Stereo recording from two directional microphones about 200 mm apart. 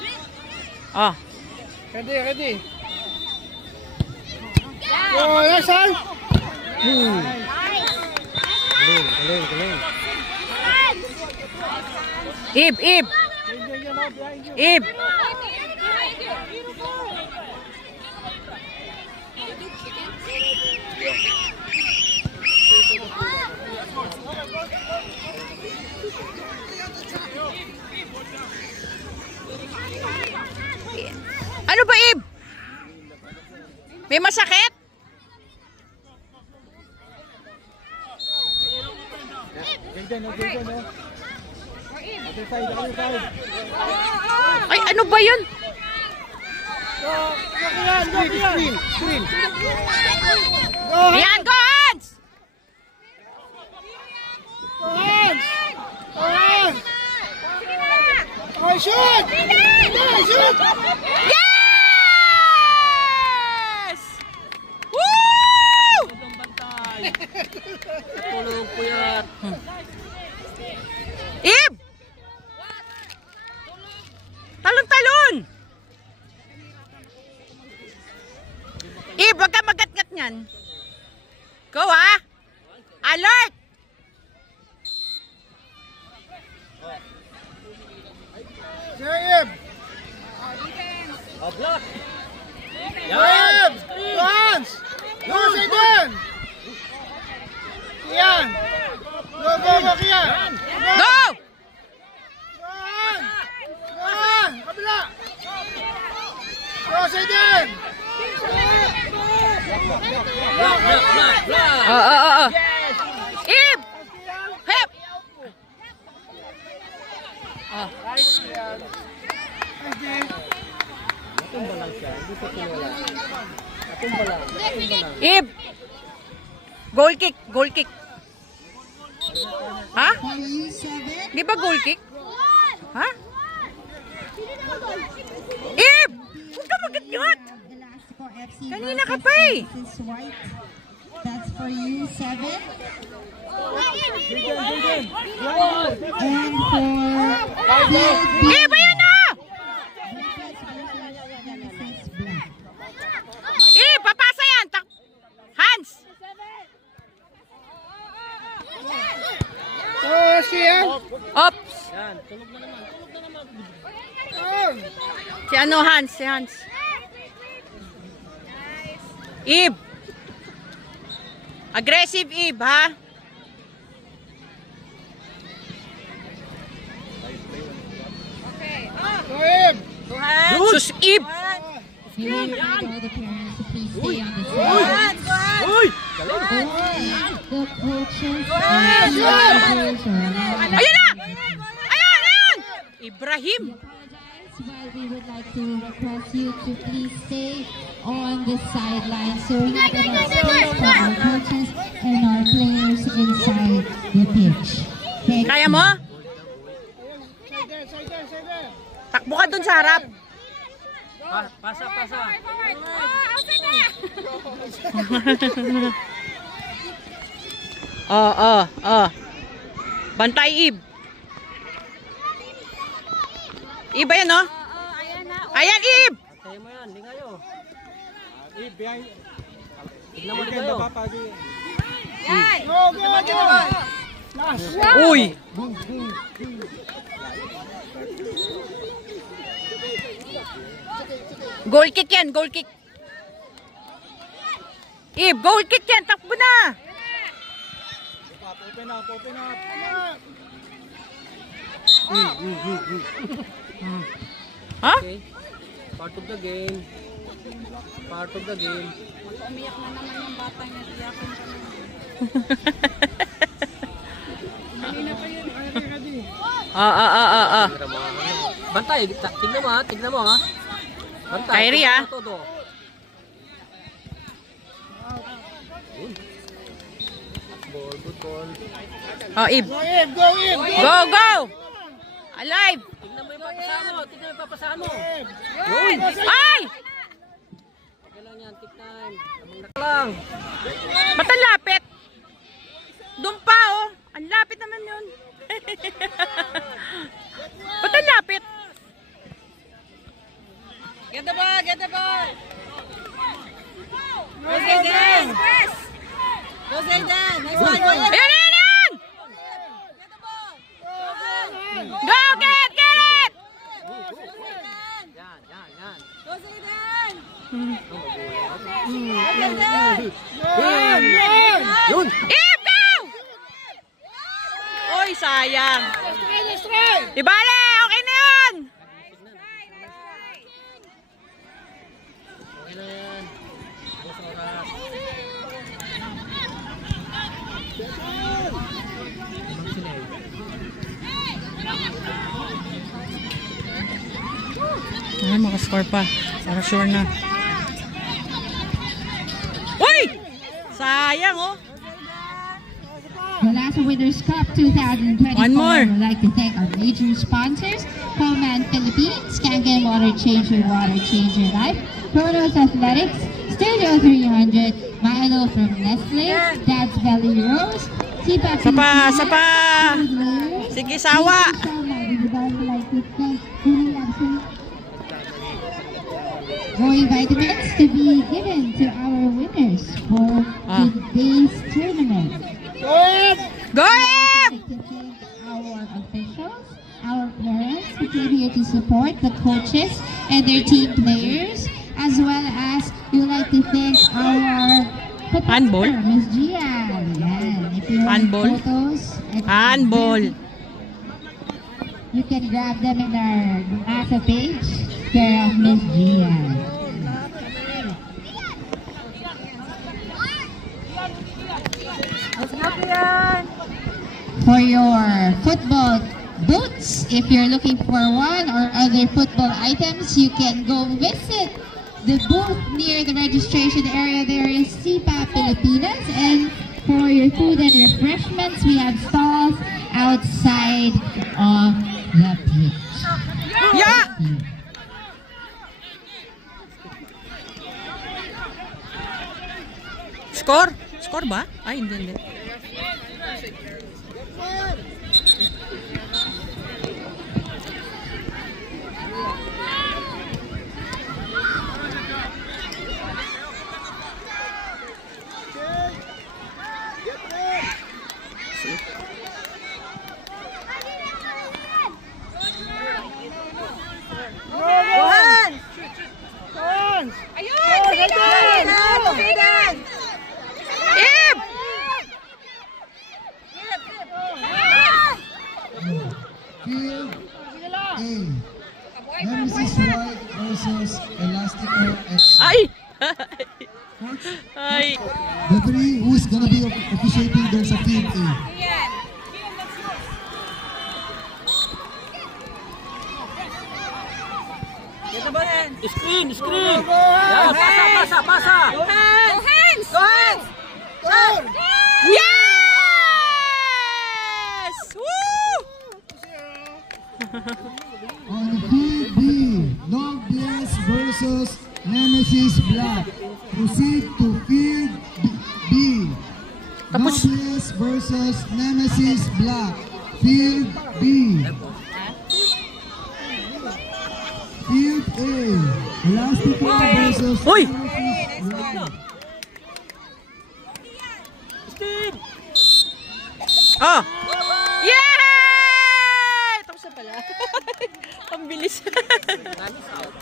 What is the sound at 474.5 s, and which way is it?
Run, 40° left (ahead or behind).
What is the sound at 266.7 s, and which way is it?
Speech, 5° right (ahead or behind).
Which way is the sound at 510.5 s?
40° left (ahead or behind).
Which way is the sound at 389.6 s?
10° right (ahead or behind).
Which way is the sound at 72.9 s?
50° right (ahead or behind).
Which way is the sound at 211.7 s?
25° left (ahead or behind).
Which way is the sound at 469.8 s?
60° left (ahead or behind).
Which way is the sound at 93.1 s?
30° left (ahead or behind).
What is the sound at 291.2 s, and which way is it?
Speech, 10° right (ahead or behind).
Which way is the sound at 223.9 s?
5° left (ahead or behind).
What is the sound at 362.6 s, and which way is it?
A woman's voice, centre (ahead or behind).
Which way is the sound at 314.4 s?
25° right (ahead or behind).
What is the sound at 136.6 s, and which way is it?
Speech, 10° right (ahead or behind).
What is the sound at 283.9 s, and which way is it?
Speech, 25° left (ahead or behind).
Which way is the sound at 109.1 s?
30° left (ahead or behind).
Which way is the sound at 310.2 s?
20° right (ahead or behind).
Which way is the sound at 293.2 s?
10° right (ahead or behind).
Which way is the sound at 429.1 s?
5° right (ahead or behind).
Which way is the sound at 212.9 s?
25° left (ahead or behind).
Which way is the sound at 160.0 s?
50° right (ahead or behind).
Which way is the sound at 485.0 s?
40° left (ahead or behind).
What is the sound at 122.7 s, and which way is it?
Speech, 25° left (ahead or behind).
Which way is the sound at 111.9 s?
10° right (ahead or behind).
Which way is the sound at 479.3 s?
40° left (ahead or behind).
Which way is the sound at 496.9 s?
60° right (ahead or behind).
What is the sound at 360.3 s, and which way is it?
Speech, 40° left (ahead or behind).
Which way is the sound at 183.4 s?
5° right (ahead or behind).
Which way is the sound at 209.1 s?
10° right (ahead or behind).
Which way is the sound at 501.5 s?
30° left (ahead or behind).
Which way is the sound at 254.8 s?
10° right (ahead or behind).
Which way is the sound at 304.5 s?
35° right (ahead or behind).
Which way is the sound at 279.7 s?
65° right (ahead or behind).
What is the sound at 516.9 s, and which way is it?
Speech, 15° right (ahead or behind).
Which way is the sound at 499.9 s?
20° right (ahead or behind).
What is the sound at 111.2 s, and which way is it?
Speech, 30° left (ahead or behind).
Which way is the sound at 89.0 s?
20° right (ahead or behind).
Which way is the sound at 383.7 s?
5° left (ahead or behind).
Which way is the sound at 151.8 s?
70° right (ahead or behind).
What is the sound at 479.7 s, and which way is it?
Chatter, 45° left (ahead or behind).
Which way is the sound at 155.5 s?
Centre (ahead or behind).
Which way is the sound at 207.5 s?
45° right (ahead or behind).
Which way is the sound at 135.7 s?
5° right (ahead or behind).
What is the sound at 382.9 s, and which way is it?
Speech, 40° right (ahead or behind).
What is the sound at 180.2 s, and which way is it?
Speech, 15° right (ahead or behind).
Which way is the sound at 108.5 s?
50° left (ahead or behind).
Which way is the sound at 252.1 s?
35° left (ahead or behind).